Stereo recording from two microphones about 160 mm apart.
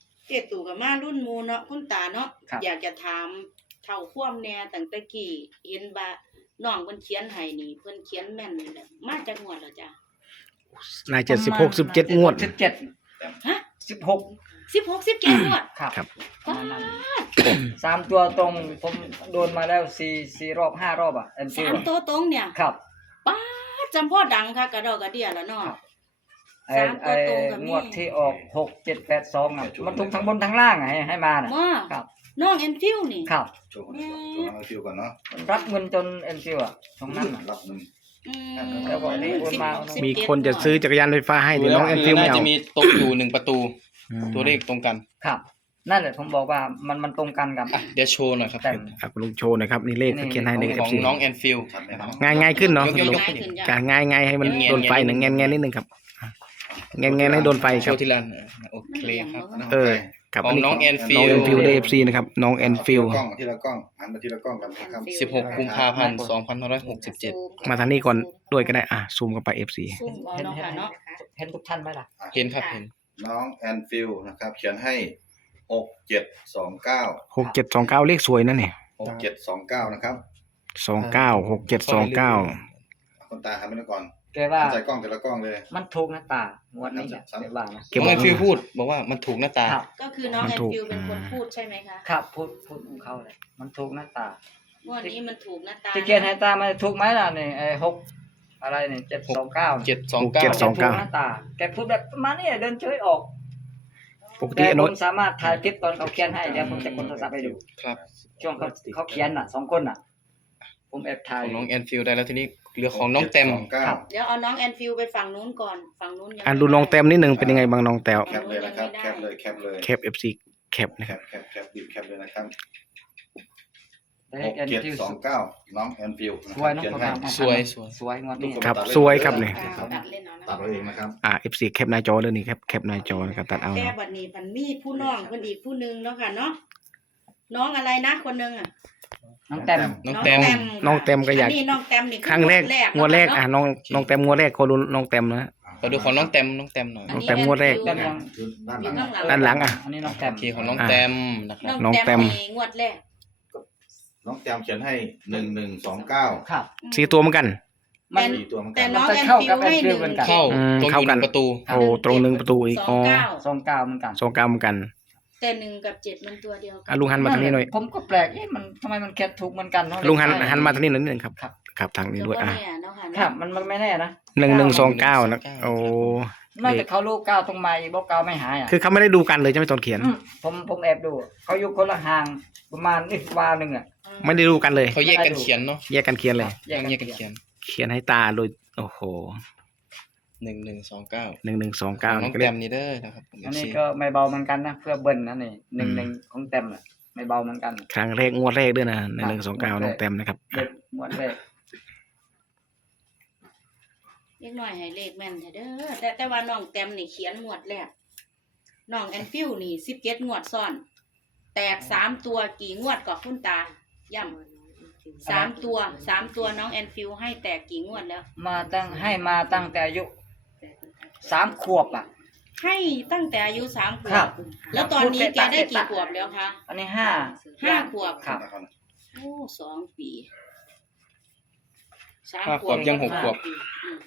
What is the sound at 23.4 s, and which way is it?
Speech, 60° left (ahead or behind).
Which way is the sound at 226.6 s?
5° left (ahead or behind).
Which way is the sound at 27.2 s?
10° left (ahead or behind).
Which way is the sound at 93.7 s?
Centre (ahead or behind).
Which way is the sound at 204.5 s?
60° left (ahead or behind).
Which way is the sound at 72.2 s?
70° left (ahead or behind).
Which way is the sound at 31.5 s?
65° left (ahead or behind).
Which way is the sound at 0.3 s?
50° left (ahead or behind).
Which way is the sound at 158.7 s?
75° left (ahead or behind).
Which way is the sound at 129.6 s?
90° left.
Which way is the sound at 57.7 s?
70° left (ahead or behind).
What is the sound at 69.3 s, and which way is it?
A man's voice, 10° right (ahead or behind).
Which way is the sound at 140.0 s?
80° left.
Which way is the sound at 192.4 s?
70° left (ahead or behind).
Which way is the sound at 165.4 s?
70° left (ahead or behind).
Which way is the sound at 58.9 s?
55° left (ahead or behind).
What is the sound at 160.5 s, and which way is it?
Speech, 5° left (ahead or behind).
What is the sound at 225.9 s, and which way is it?
Speech, 65° left (ahead or behind).